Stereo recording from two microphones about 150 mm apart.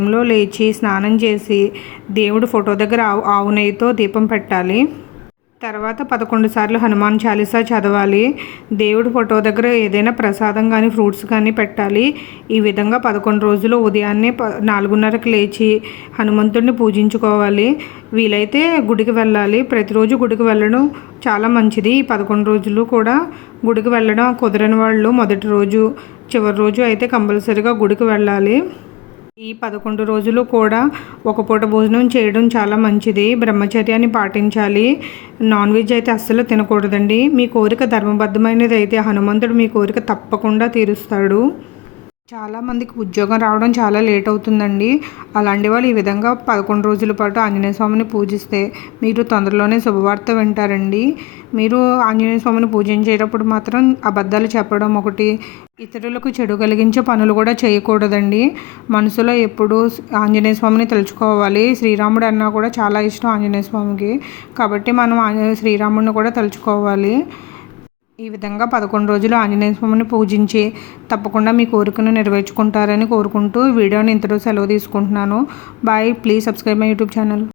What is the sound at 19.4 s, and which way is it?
A woman's voice, 15° left (ahead or behind).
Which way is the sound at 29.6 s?
5° left (ahead or behind).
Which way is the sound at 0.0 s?
10° left (ahead or behind).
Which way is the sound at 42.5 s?
10° left (ahead or behind).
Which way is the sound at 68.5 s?
10° left (ahead or behind).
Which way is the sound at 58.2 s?
20° left (ahead or behind).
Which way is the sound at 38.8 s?
10° left (ahead or behind).